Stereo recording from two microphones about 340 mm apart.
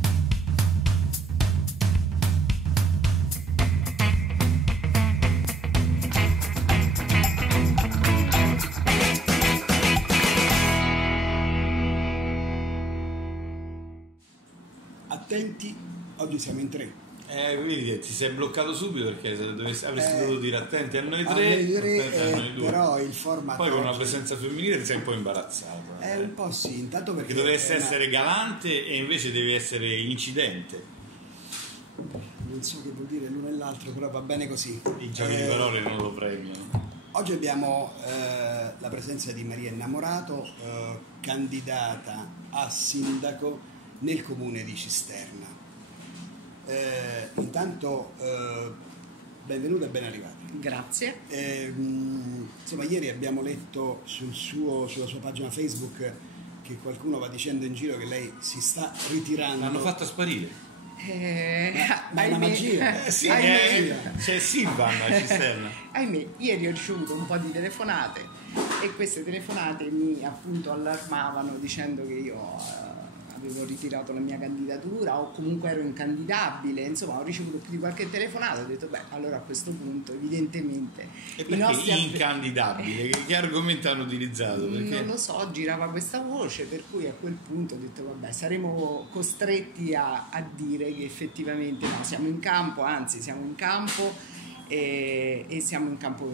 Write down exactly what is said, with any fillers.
Attenti oggi siamo in tre. Eh, quindi ti sei bloccato subito perché se dovessi, avresti eh, dovuto dire attenti a noi tre, a noi tre eh, a noi due. Però il format poi con oggi... una presenza femminile ti sei un po' imbarazzato. Eh, eh. un po' sì, intanto perché, perché dovresti una... essere galante e invece devi essere incidente. Non so che vuol dire l'uno e l'altro, però va bene così. I giochi eh, di parole non lo premiano. Oggi abbiamo eh, la presenza di Maria Innamorato, eh, candidata a sindaco nel comune di Cisterna. Eh, intanto eh, benvenuta e ben arrivata. Grazie. Eh, insomma, ieri abbiamo letto sul suo, sulla sua pagina Facebook che qualcuno va dicendo in giro che lei si sta ritirando. L'hanno fatta sparire. Eh, ma, ma è una magia. Eh, sì, eh, c'è Silvan a Cisterna. Ahimè, ieri ho ricevuto un po' di telefonate e queste telefonate mi appunto allarmavano dicendo che io avevo ritirato la mia candidatura o comunque ero incandidabile, insomma ho ricevuto più di qualche telefonata, ho detto beh allora a questo punto evidentemente e perché i nostri incandidabile? Che, che argomento hanno utilizzato? Perché? Non lo so, girava questa voce, per cui a quel punto ho detto vabbè saremo costretti a, a dire che effettivamente no, siamo in campo, anzi siamo in campo e, e siamo in campo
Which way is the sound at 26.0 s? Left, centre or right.
Centre.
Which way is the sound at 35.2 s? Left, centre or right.
Centre.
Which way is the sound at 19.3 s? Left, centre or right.
Centre.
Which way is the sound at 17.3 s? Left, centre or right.
Centre.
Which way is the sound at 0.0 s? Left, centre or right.
Centre.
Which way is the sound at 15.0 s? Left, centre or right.
Right.